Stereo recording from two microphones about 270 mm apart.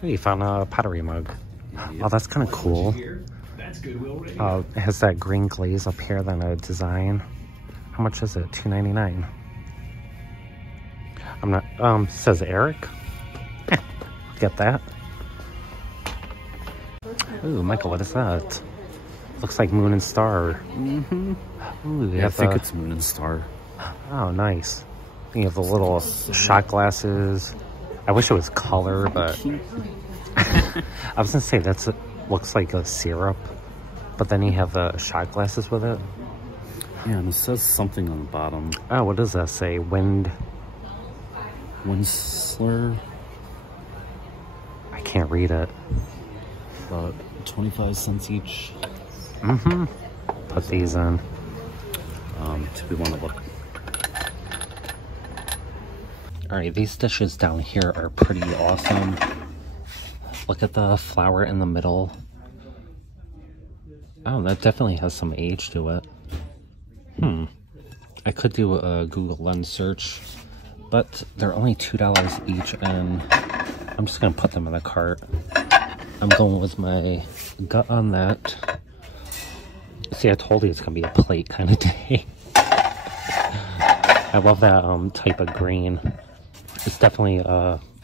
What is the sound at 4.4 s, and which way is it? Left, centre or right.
Speech, centre.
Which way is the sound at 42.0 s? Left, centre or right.
Centre.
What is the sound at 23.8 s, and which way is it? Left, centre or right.
Speech, centre.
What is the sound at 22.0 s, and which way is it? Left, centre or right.
Speech, centre.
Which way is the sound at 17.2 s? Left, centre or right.
Centre.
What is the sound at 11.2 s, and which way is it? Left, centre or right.
Speech, centre.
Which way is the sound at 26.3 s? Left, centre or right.
Centre.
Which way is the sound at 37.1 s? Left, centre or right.
Centre.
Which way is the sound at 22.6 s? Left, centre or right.
Centre.